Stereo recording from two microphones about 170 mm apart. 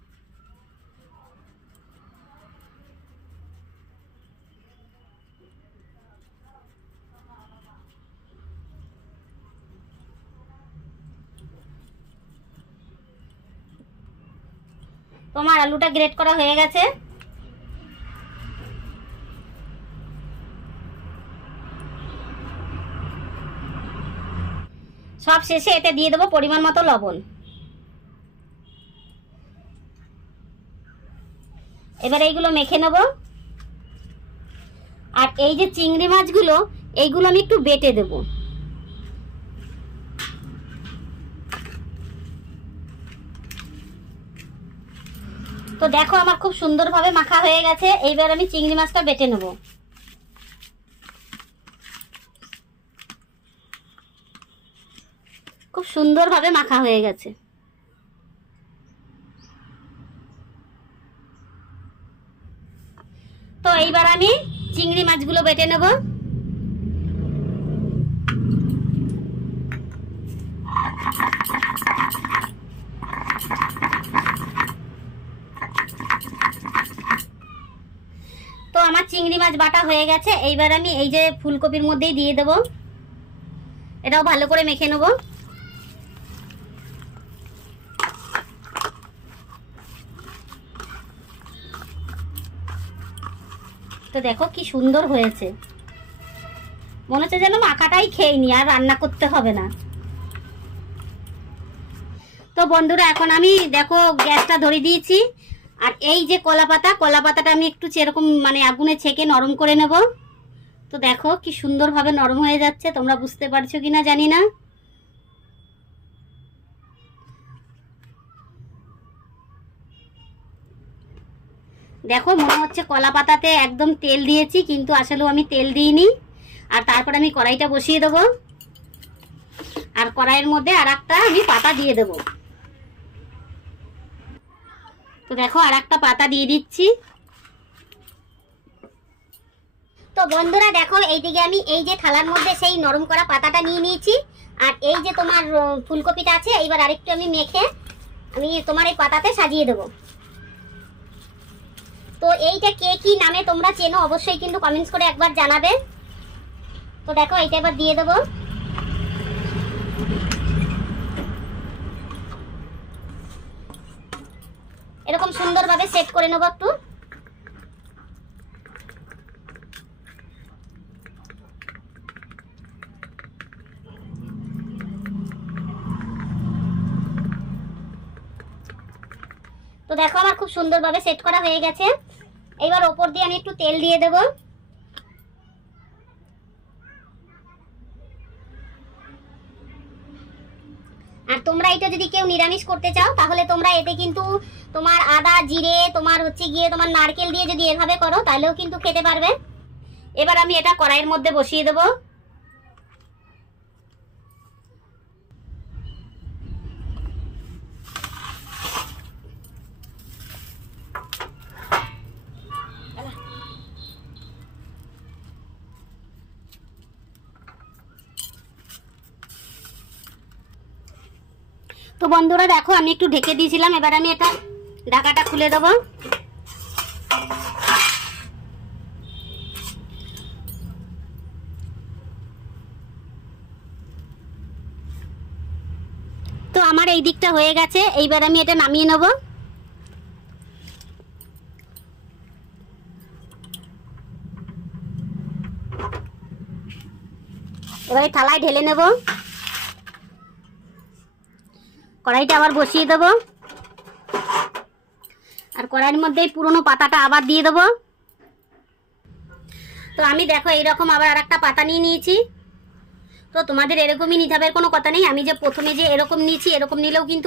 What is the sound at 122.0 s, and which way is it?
Speech, 45° left (ahead or behind).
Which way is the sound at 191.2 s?
45° right (ahead or behind).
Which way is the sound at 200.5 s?
40° right (ahead or behind).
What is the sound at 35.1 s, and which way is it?
A woman's voice, 35° right (ahead or behind).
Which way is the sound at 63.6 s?
35° right (ahead or behind).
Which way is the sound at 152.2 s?
35° right (ahead or behind).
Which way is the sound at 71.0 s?
5° left (ahead or behind).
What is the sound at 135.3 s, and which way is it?
A woman's voice, 35° left (ahead or behind).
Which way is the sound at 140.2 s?
40° right (ahead or behind).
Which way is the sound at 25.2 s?
40° right (ahead or behind).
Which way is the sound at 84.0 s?
50° right (ahead or behind).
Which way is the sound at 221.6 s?
40° right (ahead or behind).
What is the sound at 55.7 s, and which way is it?
A woman's voice, 40° right (ahead or behind).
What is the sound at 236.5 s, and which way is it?
A woman's voice, 40° right (ahead or behind).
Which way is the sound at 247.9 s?
20° right (ahead or behind).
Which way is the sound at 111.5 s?
45° left (ahead or behind).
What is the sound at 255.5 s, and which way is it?
A woman's voice, 25° right (ahead or behind).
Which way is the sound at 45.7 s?
30° right (ahead or behind).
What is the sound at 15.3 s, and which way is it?
A woman's voice, 35° right (ahead or behind).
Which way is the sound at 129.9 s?
50° left (ahead or behind).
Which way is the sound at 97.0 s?
40° right (ahead or behind).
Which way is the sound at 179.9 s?
35° right (ahead or behind).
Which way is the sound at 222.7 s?
35° right (ahead or behind).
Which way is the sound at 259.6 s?
65° right (ahead or behind).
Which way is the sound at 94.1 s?
40° right (ahead or behind).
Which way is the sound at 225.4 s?
45° right (ahead or behind).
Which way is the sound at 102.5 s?
40° left (ahead or behind).